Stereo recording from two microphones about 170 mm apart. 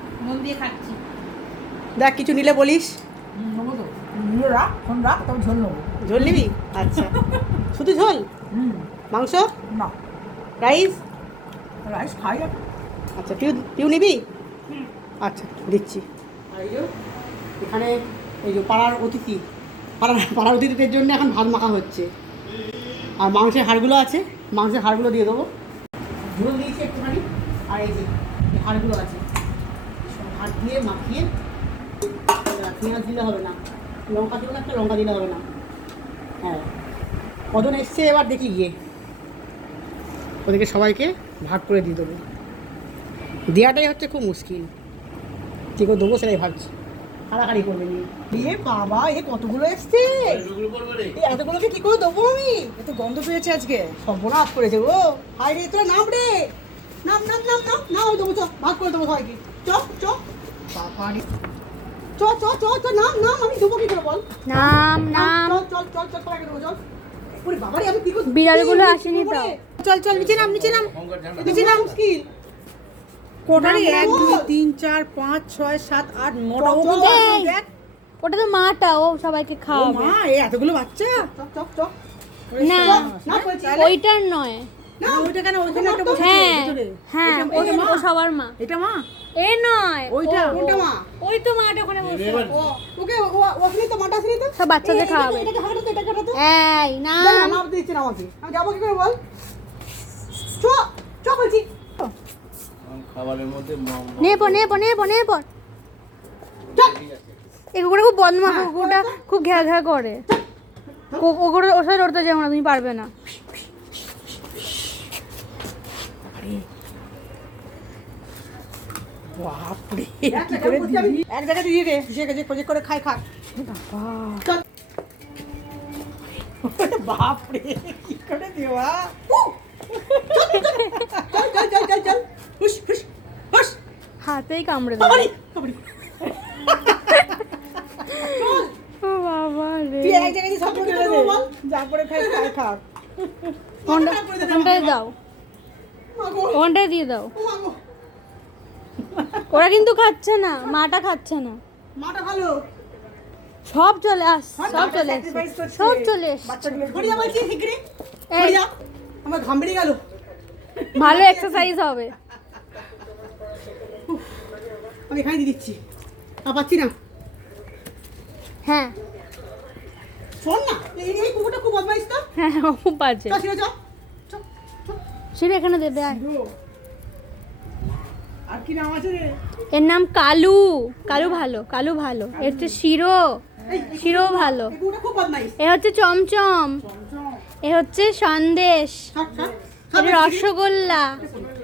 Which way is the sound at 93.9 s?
40° left (ahead or behind).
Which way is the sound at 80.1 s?
45° right (ahead or behind).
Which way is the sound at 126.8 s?
5° right (ahead or behind).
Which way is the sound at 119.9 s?
Centre (ahead or behind).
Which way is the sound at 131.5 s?
55° right (ahead or behind).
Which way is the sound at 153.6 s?
30° left (ahead or behind).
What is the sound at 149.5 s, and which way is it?
A woman's voice, 25° left (ahead or behind).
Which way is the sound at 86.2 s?
30° left (ahead or behind).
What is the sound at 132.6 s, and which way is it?
Speech, 60° right (ahead or behind).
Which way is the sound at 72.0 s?
40° left (ahead or behind).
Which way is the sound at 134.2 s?
15° left (ahead or behind).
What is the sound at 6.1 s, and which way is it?
A woman's voice, centre (ahead or behind).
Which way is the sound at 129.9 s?
40° right (ahead or behind).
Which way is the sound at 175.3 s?
25° left (ahead or behind).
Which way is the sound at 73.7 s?
50° right (ahead or behind).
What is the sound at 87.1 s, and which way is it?
A woman's voice, 15° left (ahead or behind).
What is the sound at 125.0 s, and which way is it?
Chopping, 20° left (ahead or behind).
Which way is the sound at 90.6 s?
55° left (ahead or behind).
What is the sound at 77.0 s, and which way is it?
A woman's voice, 20° left (ahead or behind).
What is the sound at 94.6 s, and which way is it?
Speech, 15° left (ahead or behind).